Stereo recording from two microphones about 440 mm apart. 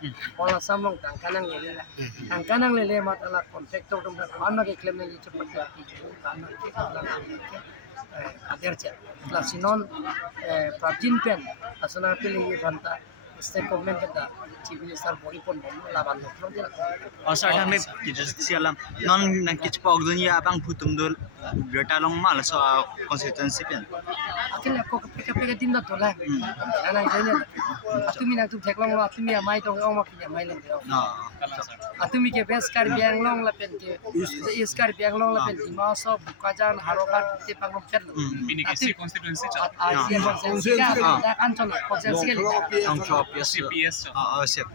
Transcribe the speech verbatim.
వాళ్ళ అసంలో కంకణం వెళ్ళిన కంకణం వెళ్ళే మాత్రం కాంట్రాక్ట్ ఒకటి ఉంటారు వాళ్ళకి claim kaderja la sinon prajin pen asana pele ye banta state government da chief minister bori pon la ban no dia asa kami just sialam non nang kich pok dunia abang putum dul beta long mal so constituency pen akin ko peka peka din da tola ana jene atumi na tu theklong lo atumi mai to ong ma ki mai le no atumi ke best kar biang long la pen ke is kar biang long la pen ma so bukajan harogar te pangom chen mini kisi constituency cha ah constituency ka da kan chon constituency ke C P S ah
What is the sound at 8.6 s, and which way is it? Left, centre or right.
Speech, right.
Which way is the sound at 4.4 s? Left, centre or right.
Right.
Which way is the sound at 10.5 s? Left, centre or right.
Right.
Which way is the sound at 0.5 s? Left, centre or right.
Right.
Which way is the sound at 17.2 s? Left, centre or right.
Right.